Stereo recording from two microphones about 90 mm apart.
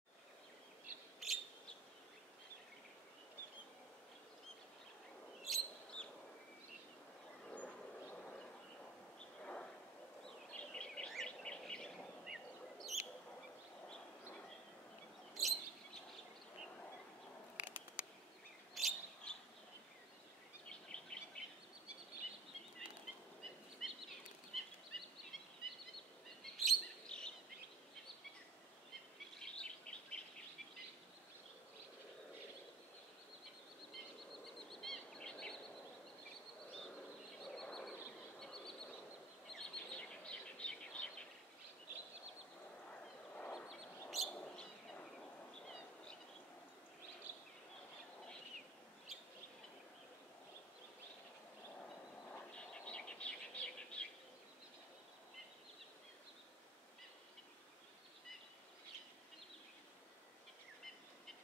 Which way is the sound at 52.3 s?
15° left (ahead or behind).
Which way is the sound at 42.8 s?
15° left (ahead or behind).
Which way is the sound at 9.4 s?
10° left (ahead or behind).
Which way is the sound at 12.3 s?
Centre (ahead or behind).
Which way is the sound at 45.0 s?
10° left (ahead or behind).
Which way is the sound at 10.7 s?
10° left (ahead or behind).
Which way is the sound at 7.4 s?
15° left (ahead or behind).